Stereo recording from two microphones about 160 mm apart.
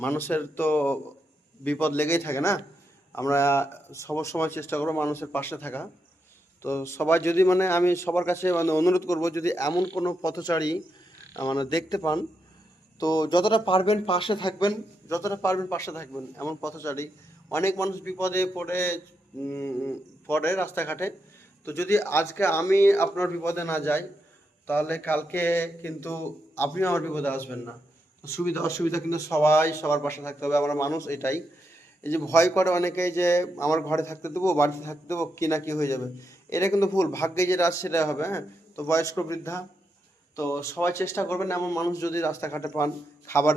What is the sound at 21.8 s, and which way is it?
A man's voice, 15° left (ahead or behind).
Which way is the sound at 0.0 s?
10° left (ahead or behind).